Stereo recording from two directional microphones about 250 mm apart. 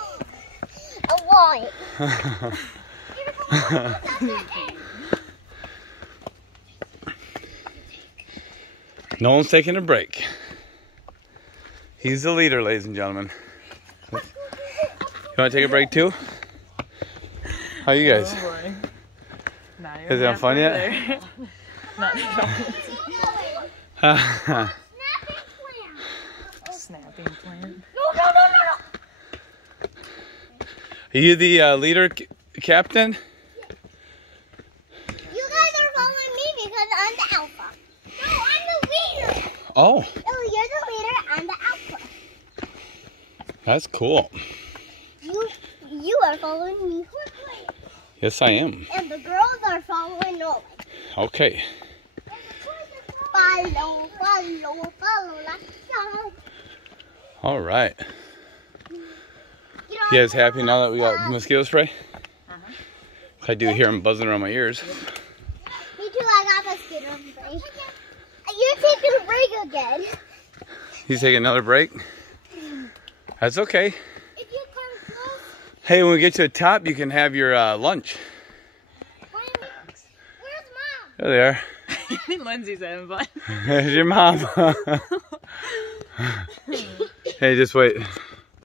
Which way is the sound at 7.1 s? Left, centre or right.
Right.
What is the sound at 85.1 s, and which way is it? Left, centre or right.
Speech, centre.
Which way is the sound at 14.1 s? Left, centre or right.
Centre.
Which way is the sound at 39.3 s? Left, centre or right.
Right.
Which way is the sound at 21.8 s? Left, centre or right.
Centre.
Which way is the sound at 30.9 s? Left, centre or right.
Centre.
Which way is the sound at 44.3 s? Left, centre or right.
Right.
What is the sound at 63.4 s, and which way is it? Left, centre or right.
Speech, right.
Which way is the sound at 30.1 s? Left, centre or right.
Centre.